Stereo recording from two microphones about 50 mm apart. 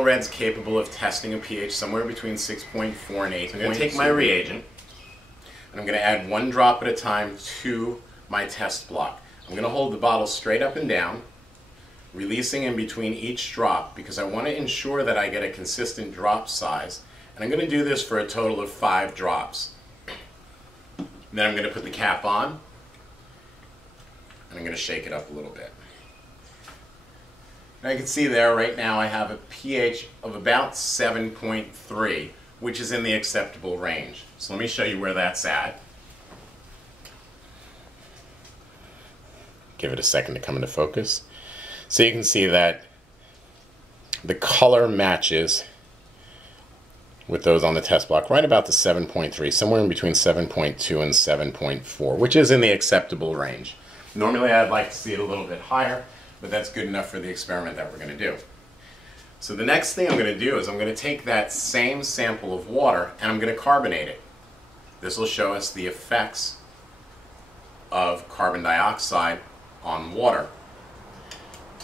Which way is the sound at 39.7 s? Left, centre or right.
Right.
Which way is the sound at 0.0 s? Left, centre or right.
Centre.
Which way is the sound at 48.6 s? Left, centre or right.
Centre.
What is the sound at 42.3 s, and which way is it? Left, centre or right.
Speech, right.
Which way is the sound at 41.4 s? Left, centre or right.
Right.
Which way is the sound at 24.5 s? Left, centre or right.
Centre.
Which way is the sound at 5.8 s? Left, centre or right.
Centre.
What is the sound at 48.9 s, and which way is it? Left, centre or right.
Speech, right.